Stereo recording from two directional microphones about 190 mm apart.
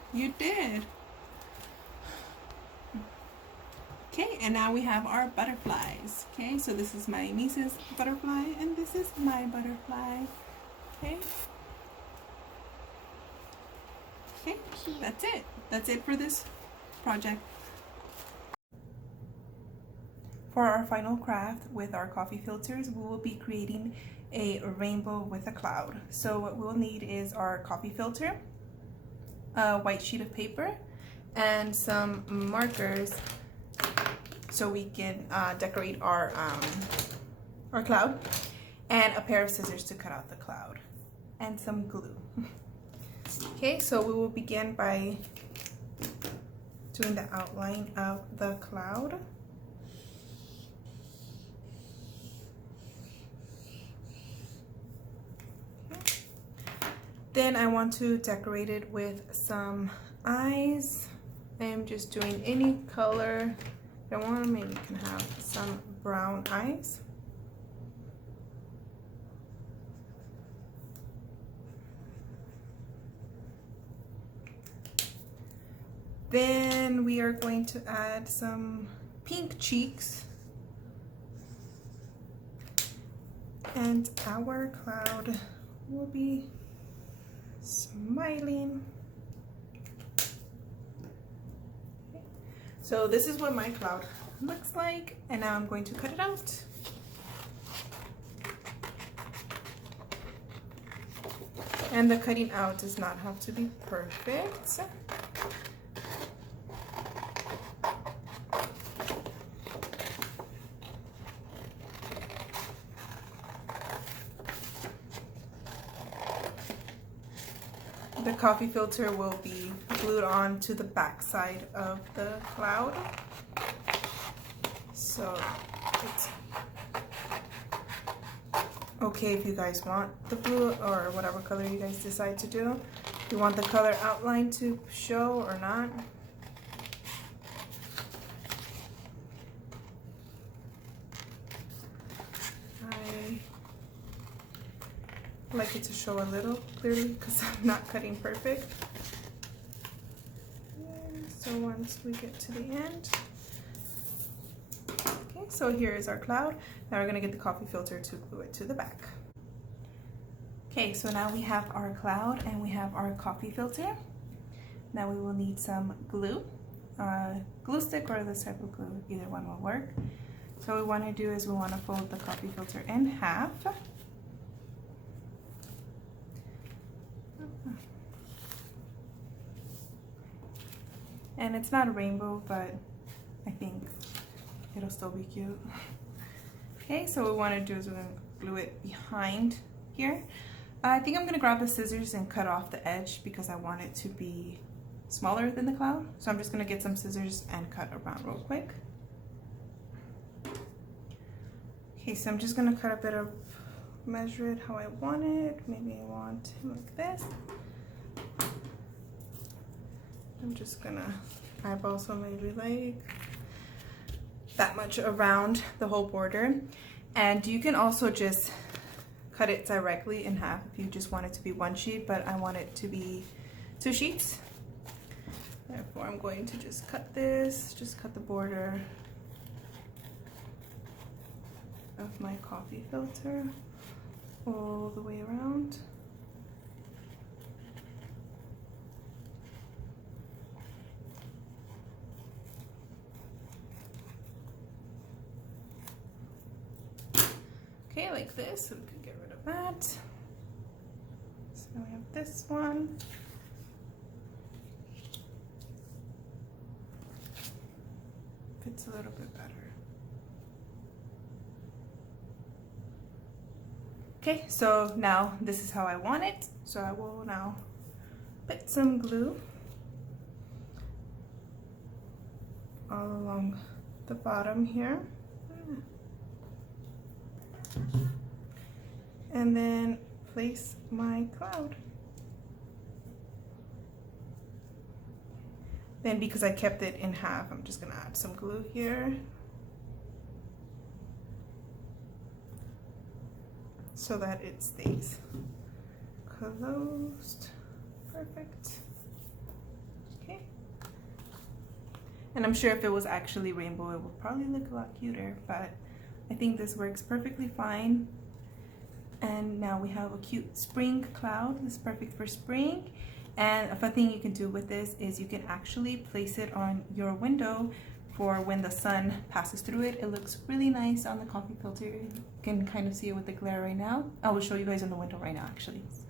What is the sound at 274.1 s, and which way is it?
Speech, 20° right (ahead or behind).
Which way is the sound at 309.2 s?
15° right (ahead or behind).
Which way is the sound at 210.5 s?
10° right (ahead or behind).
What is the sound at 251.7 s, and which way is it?
Speech, 15° right (ahead or behind).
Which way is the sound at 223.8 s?
10° right (ahead or behind).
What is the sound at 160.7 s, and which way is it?
A woman's voice, 15° right (ahead or behind).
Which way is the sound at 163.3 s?
10° right (ahead or behind).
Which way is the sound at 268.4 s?
15° right (ahead or behind).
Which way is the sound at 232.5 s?
15° right (ahead or behind).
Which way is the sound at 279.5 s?
15° right (ahead or behind).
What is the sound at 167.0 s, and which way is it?
A woman's voice, 15° right (ahead or behind).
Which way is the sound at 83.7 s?
20° right (ahead or behind).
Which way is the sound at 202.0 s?
15° right (ahead or behind).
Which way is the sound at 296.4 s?
15° right (ahead or behind).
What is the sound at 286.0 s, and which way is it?
A woman's voice, 10° right (ahead or behind).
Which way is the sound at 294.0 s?
15° right (ahead or behind).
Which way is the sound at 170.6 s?
10° right (ahead or behind).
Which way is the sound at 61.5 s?
Centre (ahead or behind).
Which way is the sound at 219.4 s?
15° right (ahead or behind).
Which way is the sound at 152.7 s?
10° right (ahead or behind).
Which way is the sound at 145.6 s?
15° right (ahead or behind).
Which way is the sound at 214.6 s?
15° right (ahead or behind).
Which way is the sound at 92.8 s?
5° right (ahead or behind).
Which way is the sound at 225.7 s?
15° right (ahead or behind).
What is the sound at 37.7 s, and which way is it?
A woman's voice, 20° right (ahead or behind).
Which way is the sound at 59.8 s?
20° right (ahead or behind).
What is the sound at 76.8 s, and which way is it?
Speech, 15° right (ahead or behind).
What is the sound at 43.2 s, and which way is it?
Speech, 5° right (ahead or behind).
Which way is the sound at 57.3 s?
20° right (ahead or behind).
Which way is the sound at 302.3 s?
15° right (ahead or behind).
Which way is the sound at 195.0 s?
5° right (ahead or behind).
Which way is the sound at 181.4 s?
10° right (ahead or behind).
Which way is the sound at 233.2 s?
15° right (ahead or behind).